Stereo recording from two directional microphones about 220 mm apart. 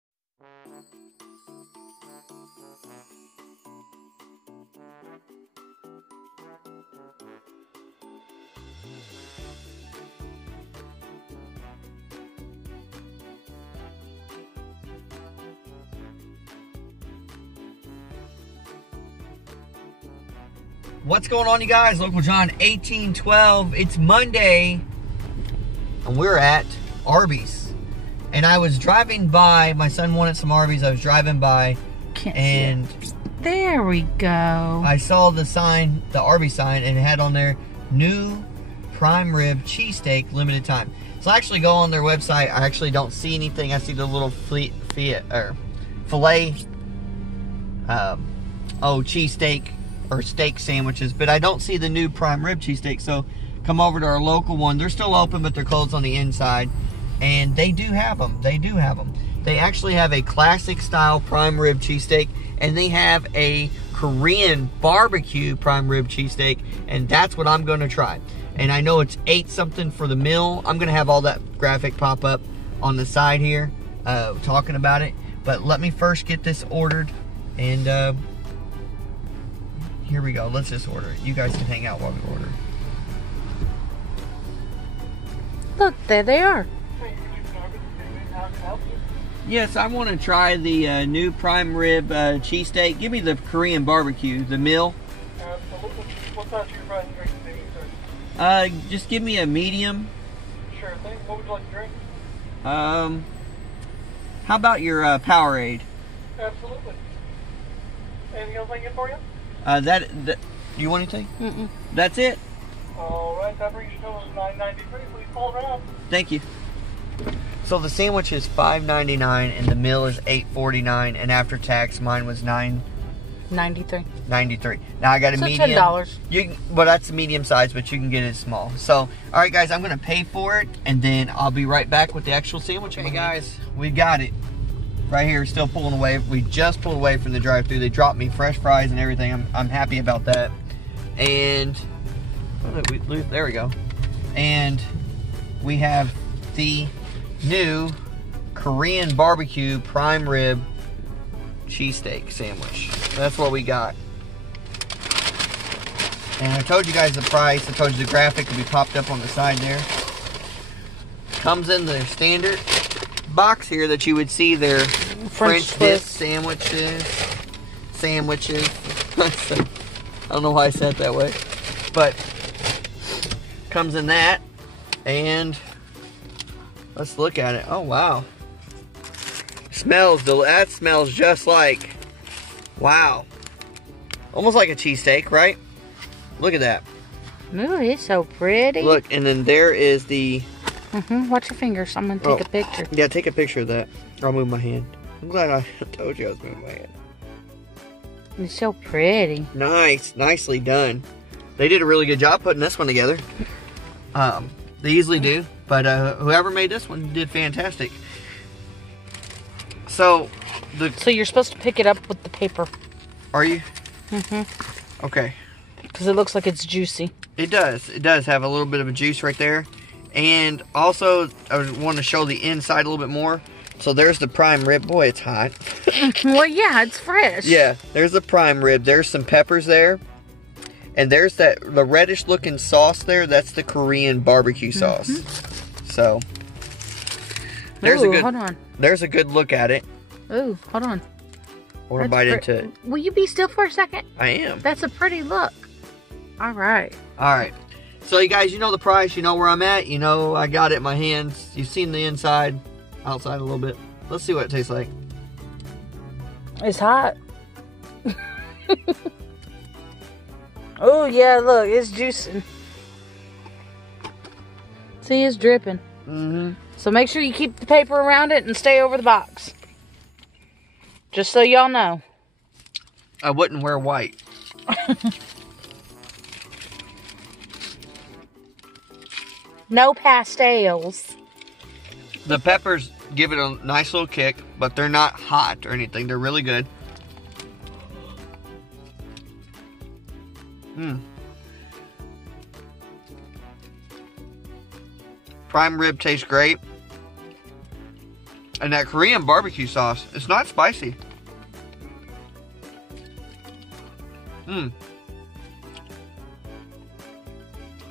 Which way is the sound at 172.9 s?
15° left (ahead or behind).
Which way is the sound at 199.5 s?
30° left (ahead or behind).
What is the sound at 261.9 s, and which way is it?
Music, 5° left (ahead or behind).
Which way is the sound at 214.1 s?
Centre (ahead or behind).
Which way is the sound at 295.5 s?
Centre (ahead or behind).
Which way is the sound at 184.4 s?
35° left (ahead or behind).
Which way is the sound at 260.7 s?
15° left (ahead or behind).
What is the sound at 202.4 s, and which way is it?
Speech, 15° left (ahead or behind).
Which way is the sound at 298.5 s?
Centre (ahead or behind).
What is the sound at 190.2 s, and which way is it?
Speech, centre (ahead or behind).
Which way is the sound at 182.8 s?
40° left (ahead or behind).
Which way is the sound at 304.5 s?
Centre (ahead or behind).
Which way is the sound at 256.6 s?
10° left (ahead or behind).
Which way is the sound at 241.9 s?
45° left (ahead or behind).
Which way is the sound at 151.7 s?
10° left (ahead or behind).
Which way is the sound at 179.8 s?
40° left (ahead or behind).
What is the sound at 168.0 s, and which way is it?
Speech, 15° left (ahead or behind).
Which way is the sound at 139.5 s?
Centre (ahead or behind).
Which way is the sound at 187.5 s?
5° right (ahead or behind).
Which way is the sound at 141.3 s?
10° left (ahead or behind).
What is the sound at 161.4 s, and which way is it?
Speech, 10° left (ahead or behind).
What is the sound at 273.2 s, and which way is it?
Speech, centre (ahead or behind).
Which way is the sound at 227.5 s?
40° left (ahead or behind).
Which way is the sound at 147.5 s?
5° left (ahead or behind).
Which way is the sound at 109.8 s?
5° left (ahead or behind).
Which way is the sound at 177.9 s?
25° left (ahead or behind).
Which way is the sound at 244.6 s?
Centre (ahead or behind).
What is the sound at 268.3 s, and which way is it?
Speech, centre (ahead or behind).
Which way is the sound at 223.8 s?
35° left (ahead or behind).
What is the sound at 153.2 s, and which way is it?
Speech, 5° left (ahead or behind).